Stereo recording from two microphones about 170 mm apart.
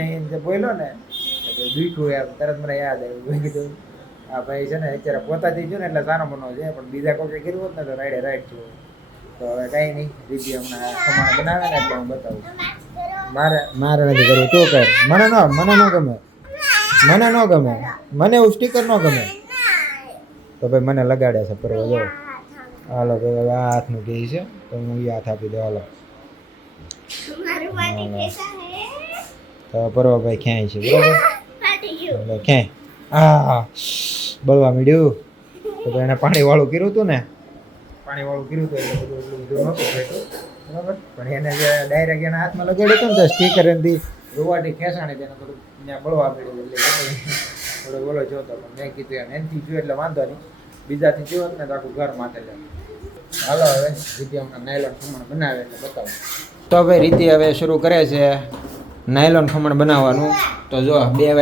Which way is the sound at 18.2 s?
30° right (ahead or behind).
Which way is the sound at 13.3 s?
10° right (ahead or behind).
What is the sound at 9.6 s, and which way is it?
Speech, 15° right (ahead or behind).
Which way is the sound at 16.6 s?
15° right (ahead or behind).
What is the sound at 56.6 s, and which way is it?
A child's voice, centre (ahead or behind).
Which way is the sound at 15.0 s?
20° right (ahead or behind).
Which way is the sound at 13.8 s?
25° right (ahead or behind).